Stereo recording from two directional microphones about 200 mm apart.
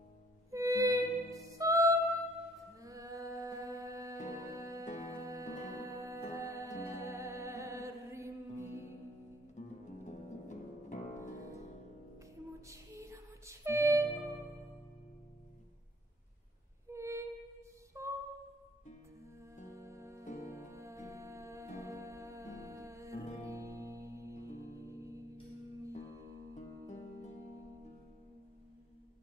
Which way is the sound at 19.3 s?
15° right (ahead or behind).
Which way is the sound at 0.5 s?
15° right (ahead or behind).